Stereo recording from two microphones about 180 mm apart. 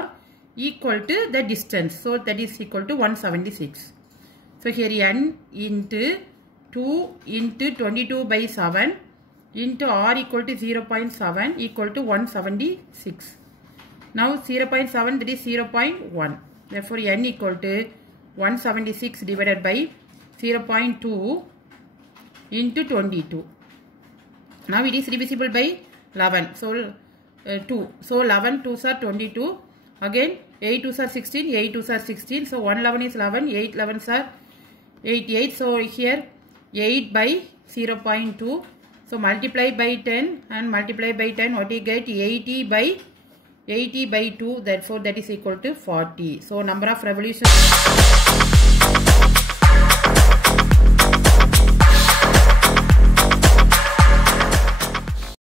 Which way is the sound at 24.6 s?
60° right (ahead or behind).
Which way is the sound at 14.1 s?
65° right (ahead or behind).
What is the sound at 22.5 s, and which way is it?
A woman's voice, 60° right (ahead or behind).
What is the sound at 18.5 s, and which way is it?
A woman's voice, 60° right (ahead or behind).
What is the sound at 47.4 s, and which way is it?
Music, centre (ahead or behind).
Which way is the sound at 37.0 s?
60° right (ahead or behind).